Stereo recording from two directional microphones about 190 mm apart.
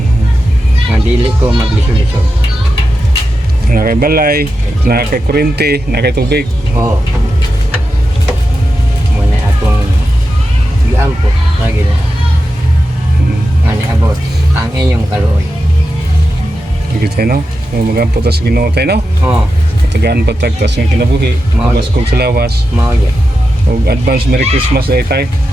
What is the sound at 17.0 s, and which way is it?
Speech, 55° right (ahead or behind).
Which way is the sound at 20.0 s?
60° right (ahead or behind).